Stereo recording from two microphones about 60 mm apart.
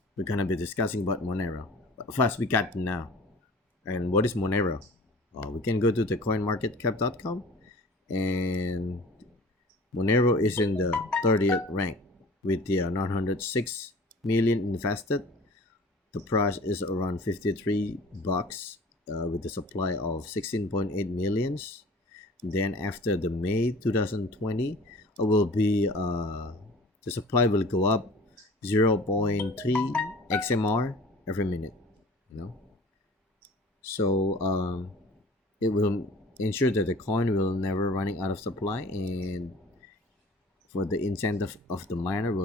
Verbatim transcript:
we're gonna be discussing about Monero. First, we got now. And what is Monero? Uh, we can go to the coin market cap dot com, and Monero is in the thirtieth rank with the uh, nine hundred six million invested. The price is around fifty-three bucks uh, with a supply of sixteen point eight millions. Then after the May two thousand twenty, it will be uh, the supply will go up zero point three X M R every minute. You know, so um, it will ensure that the coin will never running out of supply, and for the incentive of the miner will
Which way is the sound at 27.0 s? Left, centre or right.
Left.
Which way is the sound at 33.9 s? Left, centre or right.
Left.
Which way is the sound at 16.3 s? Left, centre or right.
Left.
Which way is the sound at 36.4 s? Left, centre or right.
Left.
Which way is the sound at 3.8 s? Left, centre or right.
Left.